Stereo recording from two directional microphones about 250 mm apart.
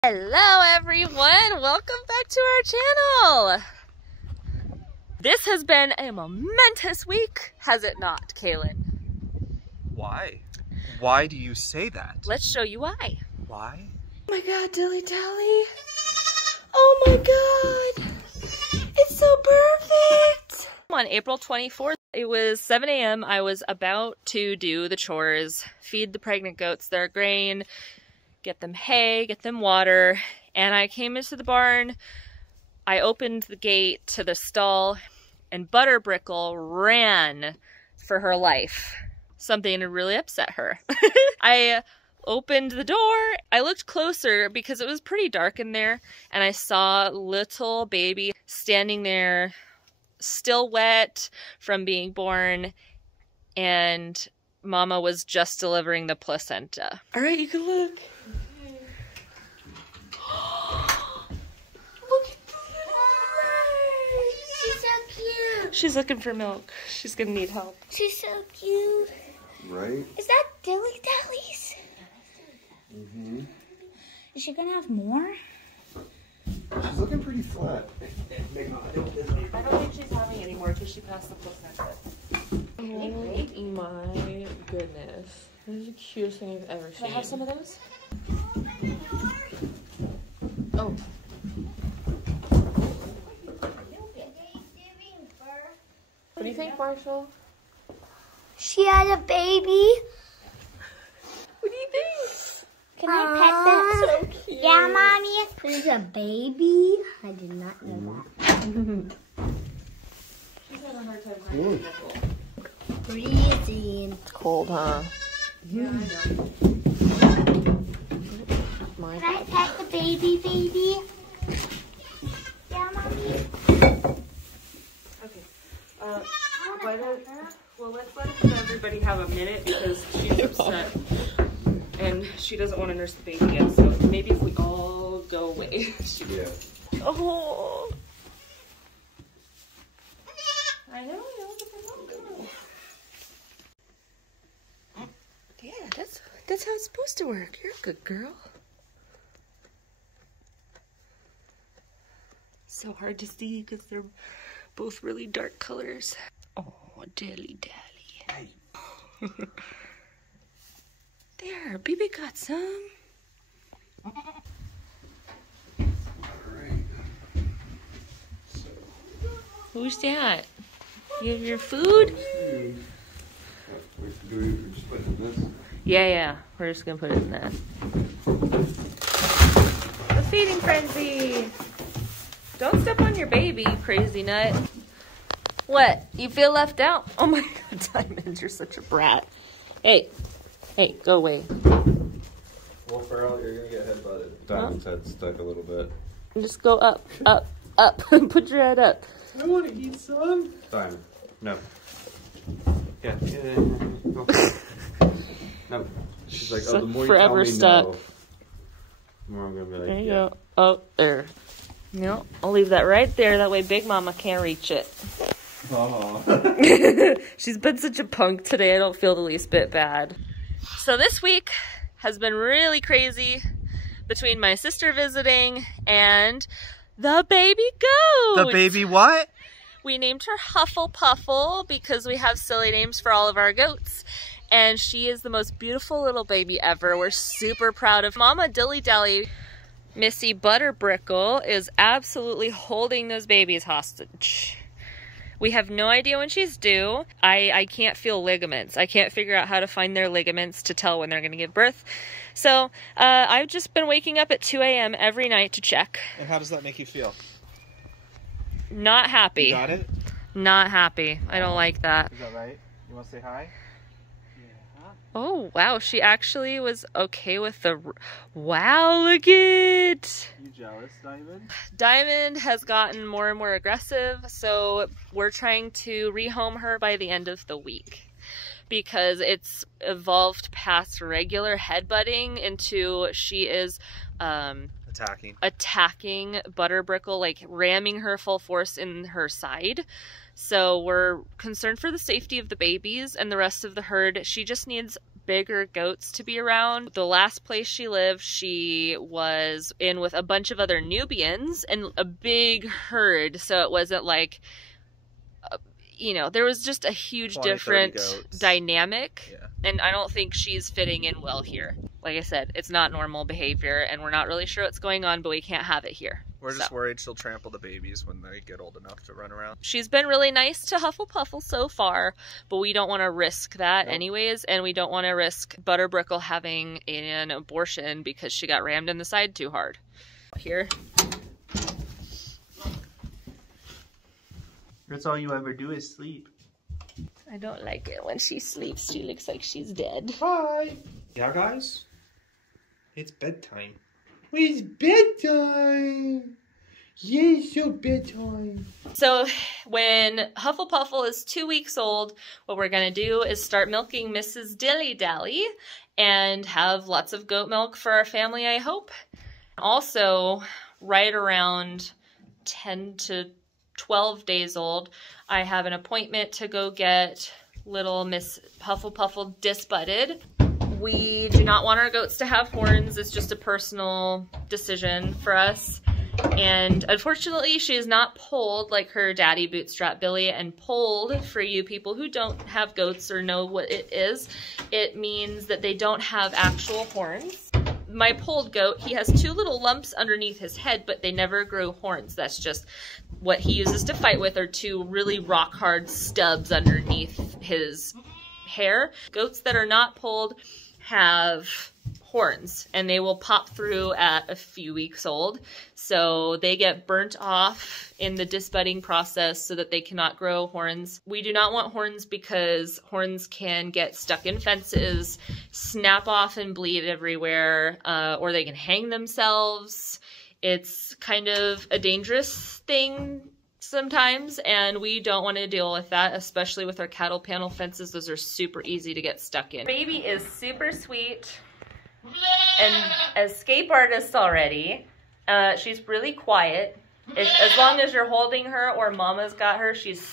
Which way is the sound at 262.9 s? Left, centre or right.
Centre.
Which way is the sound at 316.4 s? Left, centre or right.
Centre.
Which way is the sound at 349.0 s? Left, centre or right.
Centre.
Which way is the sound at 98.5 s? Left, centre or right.
Centre.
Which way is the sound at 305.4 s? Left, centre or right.
Centre.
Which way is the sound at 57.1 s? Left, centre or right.
Centre.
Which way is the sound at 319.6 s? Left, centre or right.
Centre.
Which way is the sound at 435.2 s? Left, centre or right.
Centre.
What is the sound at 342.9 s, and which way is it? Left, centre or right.
Speech, left.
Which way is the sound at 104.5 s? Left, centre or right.
Centre.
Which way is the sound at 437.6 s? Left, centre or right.
Centre.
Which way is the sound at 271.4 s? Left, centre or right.
Centre.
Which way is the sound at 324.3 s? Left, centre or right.
Centre.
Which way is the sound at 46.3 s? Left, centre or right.
Centre.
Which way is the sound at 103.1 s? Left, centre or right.
Centre.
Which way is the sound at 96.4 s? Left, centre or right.
Centre.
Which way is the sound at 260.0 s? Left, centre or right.
Centre.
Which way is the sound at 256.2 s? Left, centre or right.
Right.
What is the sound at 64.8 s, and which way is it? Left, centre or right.
Child singing, right.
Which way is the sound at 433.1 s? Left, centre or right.
Centre.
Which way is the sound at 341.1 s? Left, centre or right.
Left.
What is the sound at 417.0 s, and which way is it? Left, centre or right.
A woman's voice, centre.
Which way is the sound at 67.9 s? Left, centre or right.
Left.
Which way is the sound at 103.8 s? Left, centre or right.
Centre.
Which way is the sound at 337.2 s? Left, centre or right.
Centre.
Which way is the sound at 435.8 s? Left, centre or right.
Centre.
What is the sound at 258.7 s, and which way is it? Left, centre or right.
Speech, centre.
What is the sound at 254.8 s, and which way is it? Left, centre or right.
Speech, centre.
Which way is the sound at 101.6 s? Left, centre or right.
Centre.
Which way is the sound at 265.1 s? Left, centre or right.
Centre.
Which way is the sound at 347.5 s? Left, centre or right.
Left.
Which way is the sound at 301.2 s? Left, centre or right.
Centre.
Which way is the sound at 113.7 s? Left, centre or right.
Centre.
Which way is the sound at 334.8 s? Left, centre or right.
Centre.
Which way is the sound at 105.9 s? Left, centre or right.
Centre.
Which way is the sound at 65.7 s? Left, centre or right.
Centre.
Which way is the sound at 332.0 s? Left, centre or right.
Centre.